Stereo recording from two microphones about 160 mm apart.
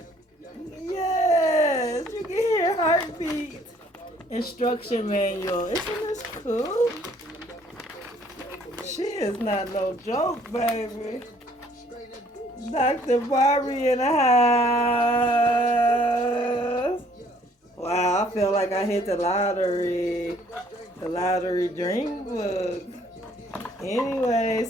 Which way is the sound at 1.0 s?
45° left (ahead or behind).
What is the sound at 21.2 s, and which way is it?
Speech, 20° left (ahead or behind).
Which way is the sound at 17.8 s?
40° left (ahead or behind).